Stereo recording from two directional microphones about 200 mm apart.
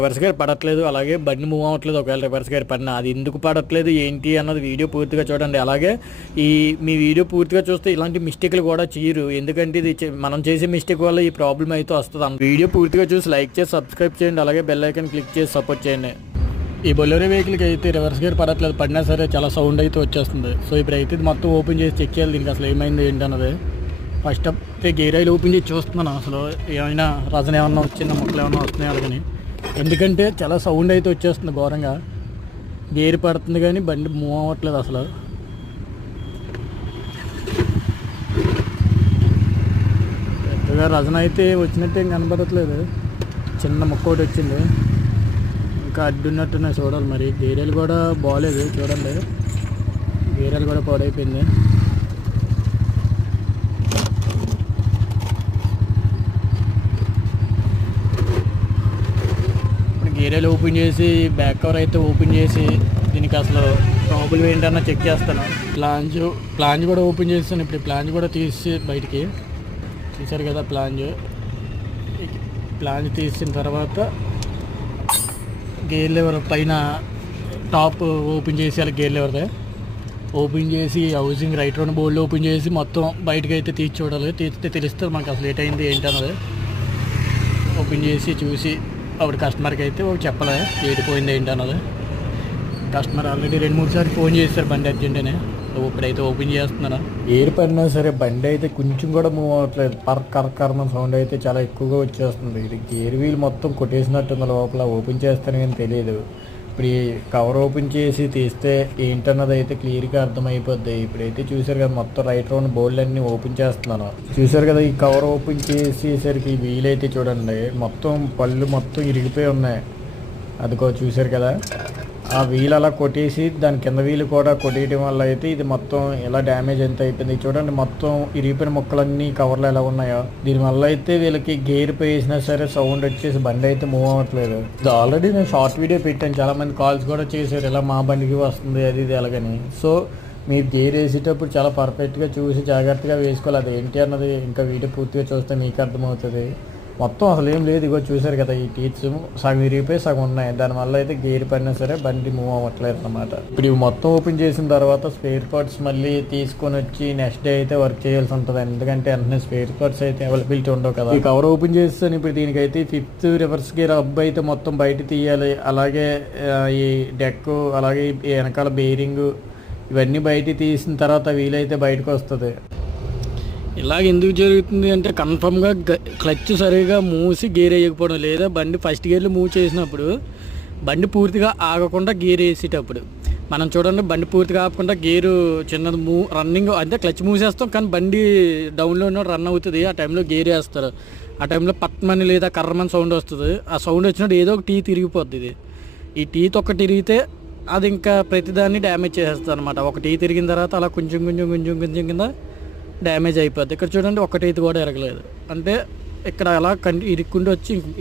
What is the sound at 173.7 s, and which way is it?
A man's voice, 5° right (ahead or behind).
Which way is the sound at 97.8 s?
10° left (ahead or behind).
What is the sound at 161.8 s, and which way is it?
A man's voice, 10° left (ahead or behind).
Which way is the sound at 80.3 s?
10° right (ahead or behind).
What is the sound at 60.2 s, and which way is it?
Speech, centre (ahead or behind).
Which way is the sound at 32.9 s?
15° left (ahead or behind).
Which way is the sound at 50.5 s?
15° left (ahead or behind).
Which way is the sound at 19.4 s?
20° left (ahead or behind).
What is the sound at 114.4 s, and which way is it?
Speech, 10° left (ahead or behind).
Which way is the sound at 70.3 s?
10° right (ahead or behind).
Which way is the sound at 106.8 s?
Centre (ahead or behind).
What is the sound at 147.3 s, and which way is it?
Speech, 15° left (ahead or behind).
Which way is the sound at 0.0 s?
20° left (ahead or behind).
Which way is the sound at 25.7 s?
Centre (ahead or behind).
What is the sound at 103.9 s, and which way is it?
Speech, 10° left (ahead or behind).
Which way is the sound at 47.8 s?
20° left (ahead or behind).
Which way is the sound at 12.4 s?
35° left (ahead or behind).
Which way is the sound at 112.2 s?
Centre (ahead or behind).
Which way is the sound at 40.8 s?
15° left (ahead or behind).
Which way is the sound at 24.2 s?
10° left (ahead or behind).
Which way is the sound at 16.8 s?
5° left (ahead or behind).